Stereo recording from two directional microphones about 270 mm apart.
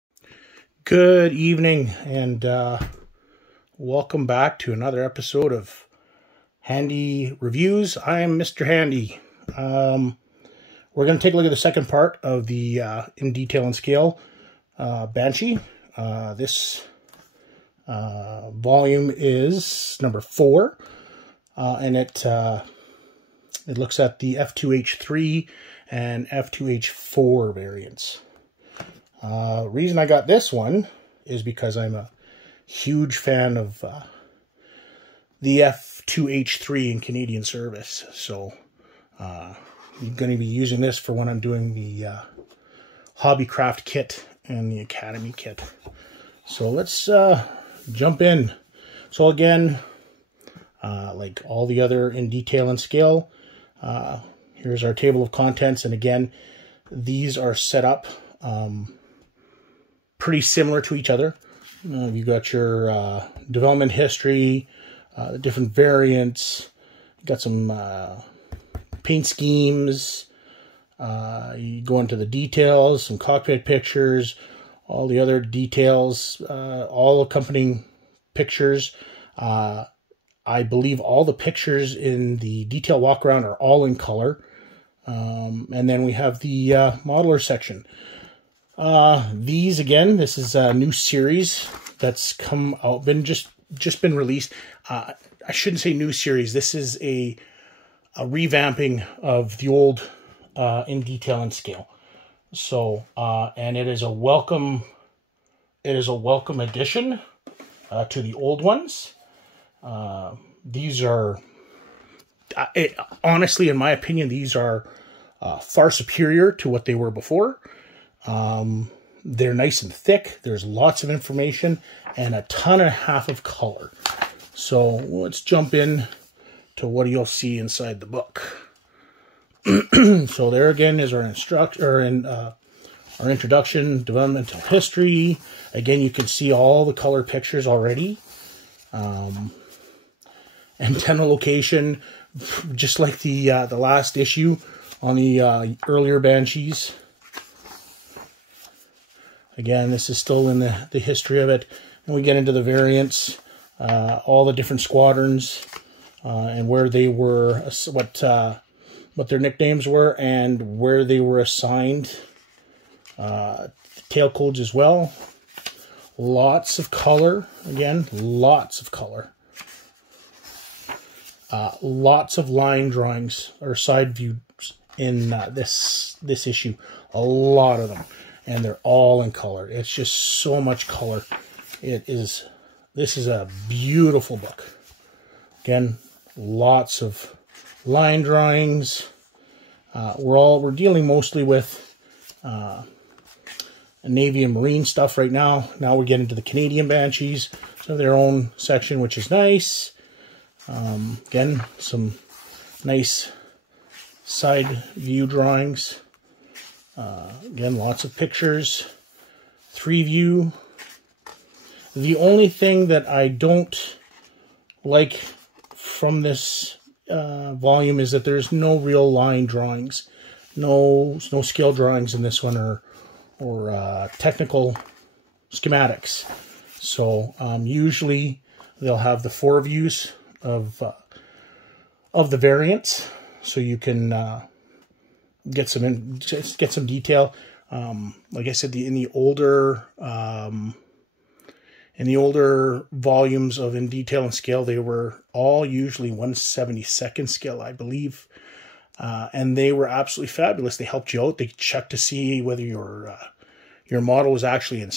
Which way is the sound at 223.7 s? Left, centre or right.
Centre.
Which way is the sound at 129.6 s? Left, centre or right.
Centre.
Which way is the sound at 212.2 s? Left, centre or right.
Centre.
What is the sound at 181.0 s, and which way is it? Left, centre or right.
Drawer open or close, right.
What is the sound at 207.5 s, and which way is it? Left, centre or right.
Speech, centre.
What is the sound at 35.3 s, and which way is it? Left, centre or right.
Speech, centre.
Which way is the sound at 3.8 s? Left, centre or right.
Centre.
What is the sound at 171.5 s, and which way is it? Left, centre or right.
Speech, centre.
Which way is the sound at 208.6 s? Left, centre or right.
Centre.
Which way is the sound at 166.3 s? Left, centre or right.
Centre.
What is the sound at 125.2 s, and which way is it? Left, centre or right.
Speech, right.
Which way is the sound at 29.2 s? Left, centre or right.
Centre.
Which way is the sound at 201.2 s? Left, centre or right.
Centre.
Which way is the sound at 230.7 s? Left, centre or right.
Centre.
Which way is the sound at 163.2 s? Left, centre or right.
Centre.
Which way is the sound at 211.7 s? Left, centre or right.
Centre.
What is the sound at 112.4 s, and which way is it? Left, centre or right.
Speech, centre.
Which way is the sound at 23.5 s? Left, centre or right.
Centre.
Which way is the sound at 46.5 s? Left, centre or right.
Centre.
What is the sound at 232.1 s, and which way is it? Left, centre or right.
Speech, centre.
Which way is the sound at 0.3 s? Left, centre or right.
Centre.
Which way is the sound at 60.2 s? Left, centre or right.
Centre.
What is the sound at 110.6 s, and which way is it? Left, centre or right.
Speech, centre.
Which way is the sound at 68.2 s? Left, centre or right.
Centre.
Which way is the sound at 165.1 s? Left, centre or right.
Right.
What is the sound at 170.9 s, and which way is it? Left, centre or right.
Hiss, right.